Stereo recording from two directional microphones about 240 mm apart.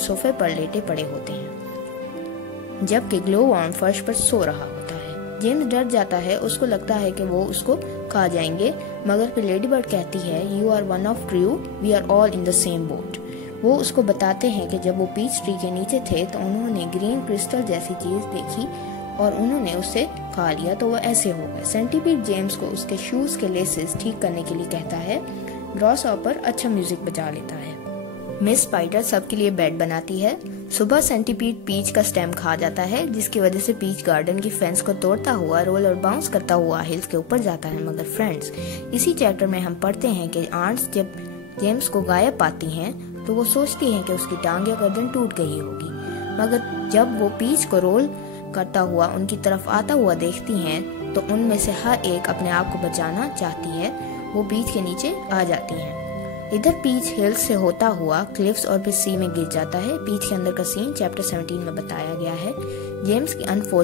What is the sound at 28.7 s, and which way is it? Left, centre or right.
Speech, left.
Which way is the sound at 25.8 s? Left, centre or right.
Left.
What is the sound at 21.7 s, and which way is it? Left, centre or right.
Speech, left.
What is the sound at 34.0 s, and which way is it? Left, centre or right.
Speech, left.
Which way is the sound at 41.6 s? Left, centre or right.
Left.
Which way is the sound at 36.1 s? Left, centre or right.
Left.